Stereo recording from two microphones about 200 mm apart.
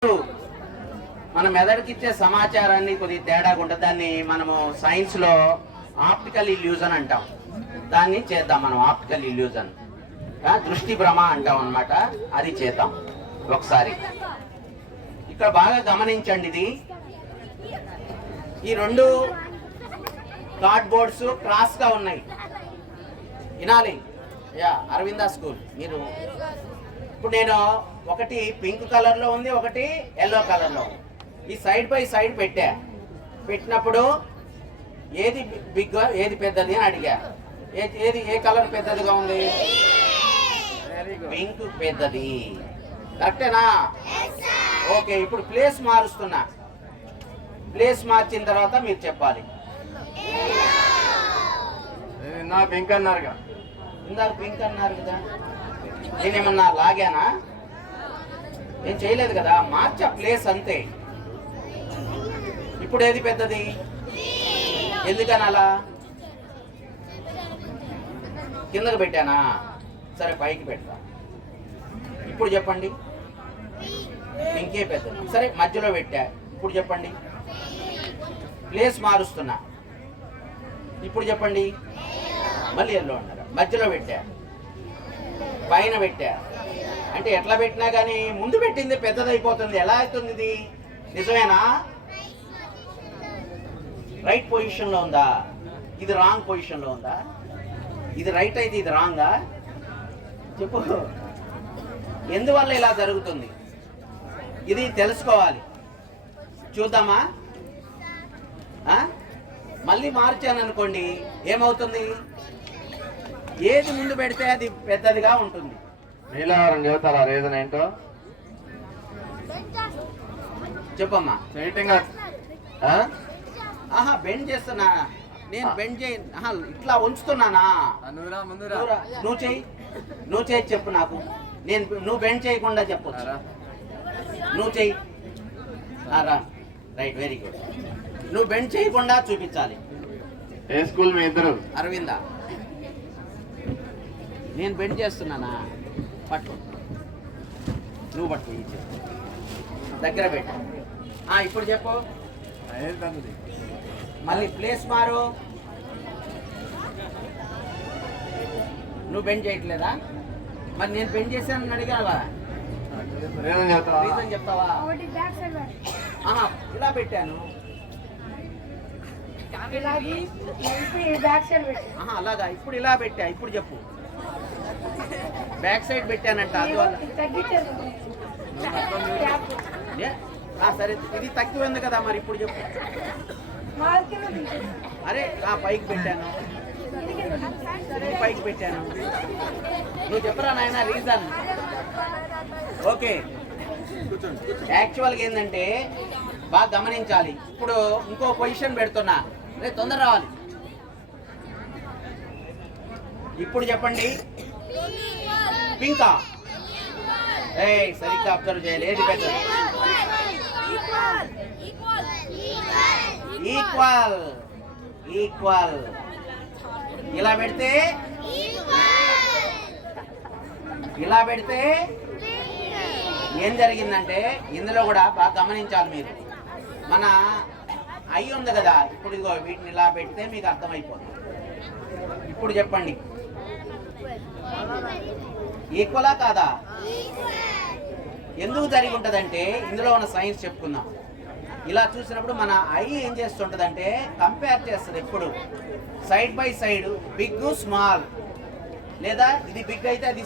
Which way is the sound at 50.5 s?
35° left (ahead or behind).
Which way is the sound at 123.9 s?
Centre (ahead or behind).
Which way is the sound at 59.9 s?
Centre (ahead or behind).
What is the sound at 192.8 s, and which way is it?
A man's voice, 10° left (ahead or behind).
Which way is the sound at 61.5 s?
40° left (ahead or behind).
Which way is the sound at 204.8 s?
45° left (ahead or behind).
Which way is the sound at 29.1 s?
40° left (ahead or behind).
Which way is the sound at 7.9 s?
45° left (ahead or behind).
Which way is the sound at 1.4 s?
45° left (ahead or behind).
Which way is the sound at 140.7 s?
45° left (ahead or behind).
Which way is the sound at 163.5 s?
55° left (ahead or behind).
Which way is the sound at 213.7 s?
Centre (ahead or behind).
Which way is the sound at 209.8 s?
35° left (ahead or behind).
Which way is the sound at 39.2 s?
10° left (ahead or behind).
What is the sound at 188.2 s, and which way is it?
Speech, 10° left (ahead or behind).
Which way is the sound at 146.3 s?
5° right (ahead or behind).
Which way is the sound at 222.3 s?
10° left (ahead or behind).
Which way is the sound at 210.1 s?
50° left (ahead or behind).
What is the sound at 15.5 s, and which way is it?
Speech, 45° left (ahead or behind).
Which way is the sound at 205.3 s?
25° left (ahead or behind).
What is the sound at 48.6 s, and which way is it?
A man's voice, 40° left (ahead or behind).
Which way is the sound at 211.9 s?
25° left (ahead or behind).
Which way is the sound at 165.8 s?
40° left (ahead or behind).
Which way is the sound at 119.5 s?
15° left (ahead or behind).